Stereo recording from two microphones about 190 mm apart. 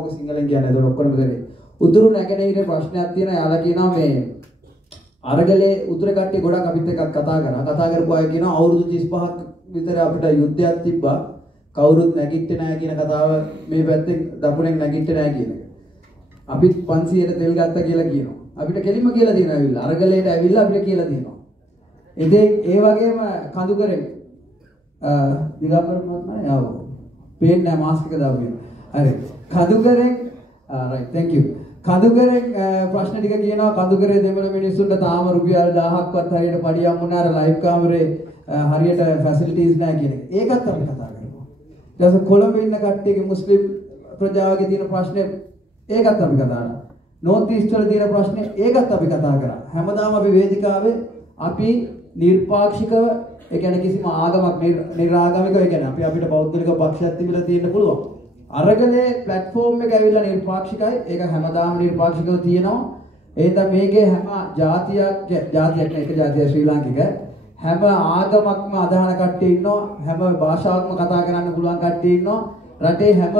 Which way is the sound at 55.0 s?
35° left (ahead or behind).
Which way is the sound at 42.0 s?
30° left (ahead or behind).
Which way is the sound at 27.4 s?
35° left (ahead or behind).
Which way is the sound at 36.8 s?
30° left (ahead or behind).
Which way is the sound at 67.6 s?
35° left (ahead or behind).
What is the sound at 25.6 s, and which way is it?
Speech, 35° left (ahead or behind).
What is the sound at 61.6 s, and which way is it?
A man's voice, 35° left (ahead or behind).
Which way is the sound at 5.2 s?
30° left (ahead or behind).